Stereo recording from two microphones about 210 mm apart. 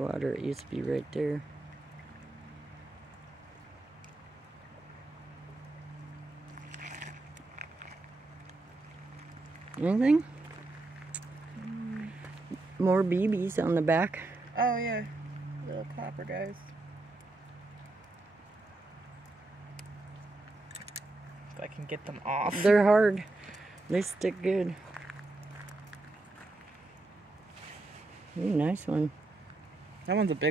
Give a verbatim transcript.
Water, it used to be right there. Anything? Mm. More B Bs on the back. Oh yeah, little copper guys. If I can get them off. They're hard. They stick good. Ooh, nice one. That one's a big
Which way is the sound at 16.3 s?
45° right (ahead or behind).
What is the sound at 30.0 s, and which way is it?
Speech, 55° right (ahead or behind).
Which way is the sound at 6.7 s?
35° right (ahead or behind).